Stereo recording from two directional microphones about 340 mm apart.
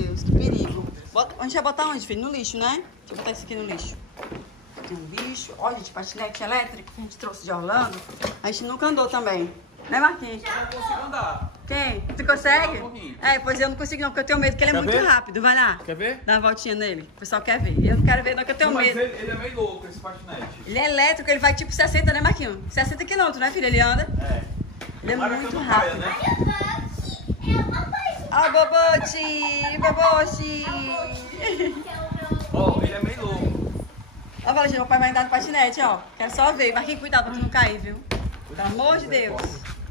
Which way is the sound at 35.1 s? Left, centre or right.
Centre.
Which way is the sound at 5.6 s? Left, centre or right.
Centre.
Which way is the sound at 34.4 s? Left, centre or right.
Left.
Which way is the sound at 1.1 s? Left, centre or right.
Centre.